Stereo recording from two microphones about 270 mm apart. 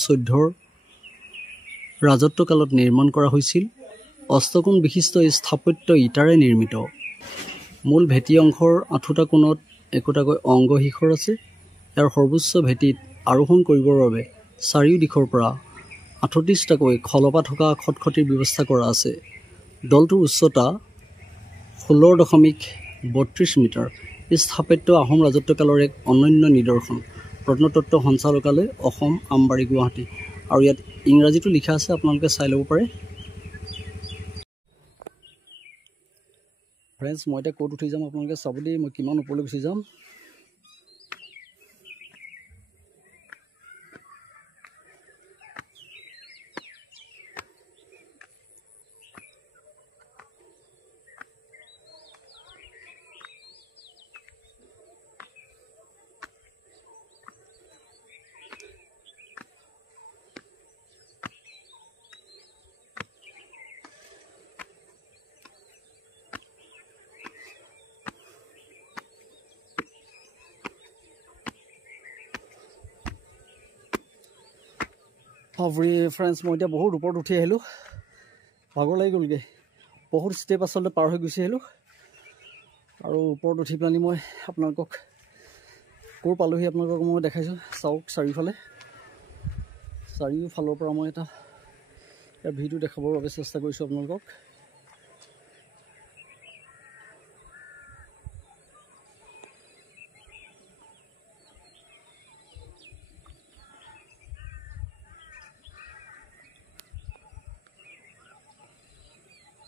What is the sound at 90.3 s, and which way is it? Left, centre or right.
Speech, centre.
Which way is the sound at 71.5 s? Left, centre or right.
Centre.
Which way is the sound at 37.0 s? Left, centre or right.
Centre.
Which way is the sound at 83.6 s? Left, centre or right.
Centre.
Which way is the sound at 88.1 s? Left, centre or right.
Centre.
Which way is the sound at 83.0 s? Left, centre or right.
Right.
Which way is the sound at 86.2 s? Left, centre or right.
Centre.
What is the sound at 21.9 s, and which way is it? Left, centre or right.
Speech, centre.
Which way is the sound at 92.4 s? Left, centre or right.
Centre.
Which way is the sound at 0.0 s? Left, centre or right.
Centre.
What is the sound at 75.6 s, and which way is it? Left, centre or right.
Speech, centre.